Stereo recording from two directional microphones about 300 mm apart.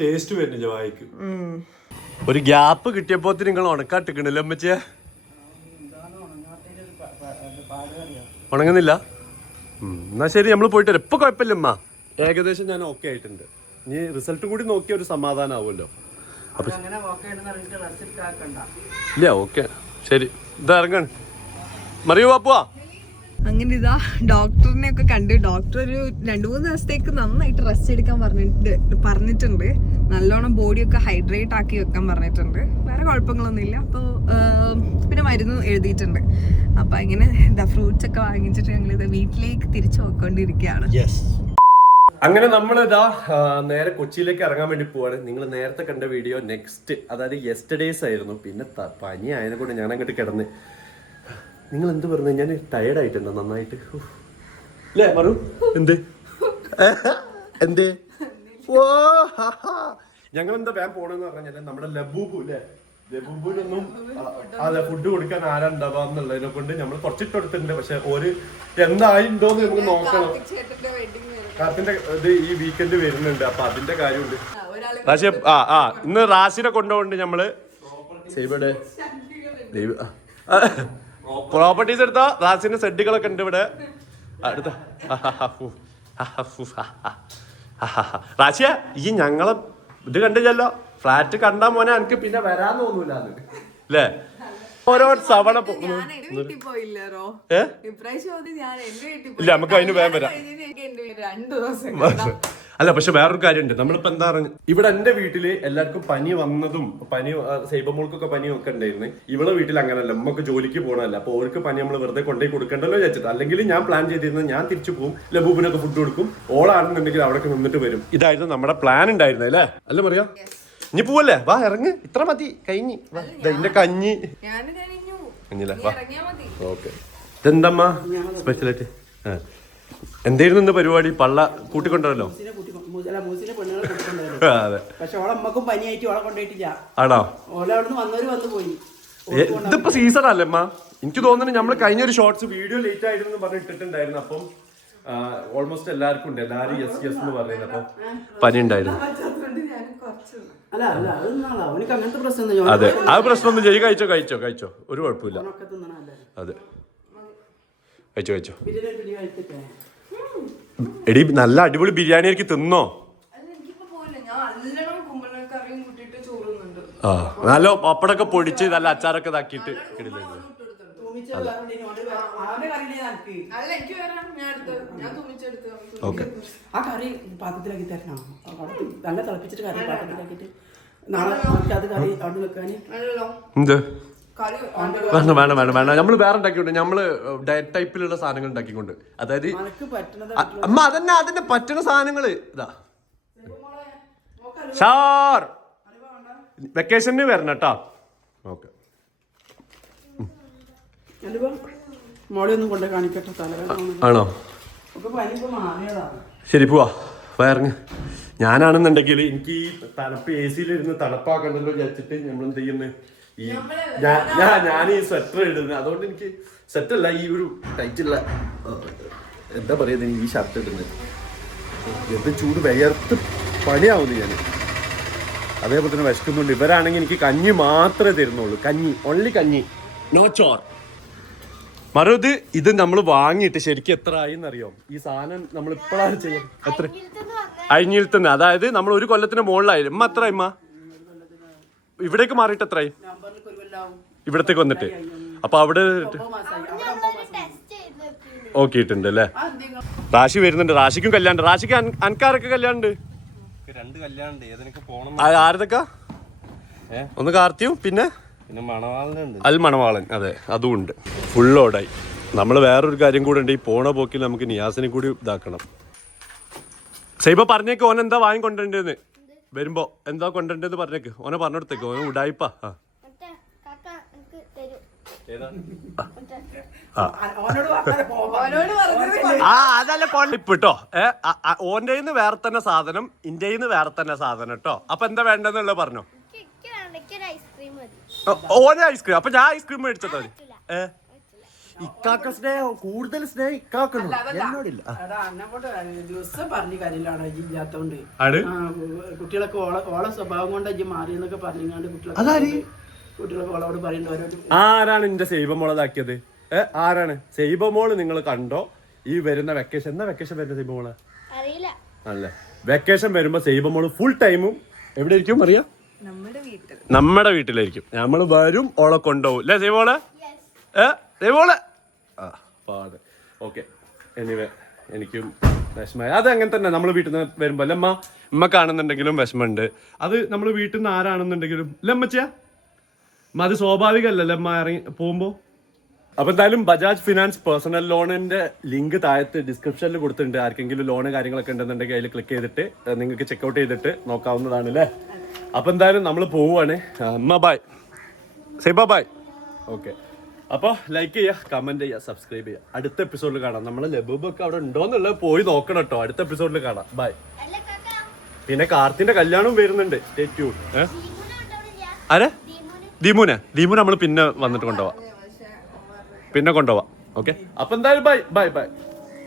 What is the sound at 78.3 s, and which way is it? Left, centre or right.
Speech, centre.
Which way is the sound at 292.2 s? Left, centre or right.
Centre.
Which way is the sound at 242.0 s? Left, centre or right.
Centre.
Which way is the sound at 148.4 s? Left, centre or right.
Centre.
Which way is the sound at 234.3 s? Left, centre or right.
Centre.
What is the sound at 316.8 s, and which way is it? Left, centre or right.
Speech, centre.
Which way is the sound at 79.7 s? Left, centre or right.
Centre.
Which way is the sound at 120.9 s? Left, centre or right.
Centre.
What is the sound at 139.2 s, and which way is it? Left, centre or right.
Speech, centre.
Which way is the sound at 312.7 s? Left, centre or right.
Centre.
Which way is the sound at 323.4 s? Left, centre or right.
Centre.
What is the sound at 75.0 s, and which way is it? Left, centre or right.
A man's voice, centre.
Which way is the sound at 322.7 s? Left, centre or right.
Right.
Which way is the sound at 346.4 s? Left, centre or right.
Centre.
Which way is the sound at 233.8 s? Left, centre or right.
Right.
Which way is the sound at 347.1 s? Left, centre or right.
Right.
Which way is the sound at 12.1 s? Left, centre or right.
Right.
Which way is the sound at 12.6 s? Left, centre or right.
Centre.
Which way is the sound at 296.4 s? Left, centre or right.
Centre.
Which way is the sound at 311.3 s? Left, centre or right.
Centre.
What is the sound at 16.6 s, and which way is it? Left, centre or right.
A man's voice, centre.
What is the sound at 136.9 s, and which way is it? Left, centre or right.
Speech, centre.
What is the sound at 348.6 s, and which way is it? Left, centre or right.
A man's voice, centre.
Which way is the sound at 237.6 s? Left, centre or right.
Centre.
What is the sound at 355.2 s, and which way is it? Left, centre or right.
A man's voice, centre.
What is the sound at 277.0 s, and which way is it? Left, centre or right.
Speech, centre.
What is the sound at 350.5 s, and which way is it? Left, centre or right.
A man's voice, centre.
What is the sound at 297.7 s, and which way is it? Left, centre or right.
A man's voice, centre.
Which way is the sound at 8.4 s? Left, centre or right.
Centre.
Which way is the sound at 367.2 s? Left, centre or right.
Centre.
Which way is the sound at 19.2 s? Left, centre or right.
Centre.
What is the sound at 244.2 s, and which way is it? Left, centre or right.
A man's voice, centre.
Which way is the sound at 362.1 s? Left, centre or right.
Centre.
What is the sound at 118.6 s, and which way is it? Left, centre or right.
A man's voice, centre.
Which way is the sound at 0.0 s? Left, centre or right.
Centre.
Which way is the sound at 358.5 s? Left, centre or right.
Centre.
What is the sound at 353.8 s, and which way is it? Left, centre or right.
Speech, right.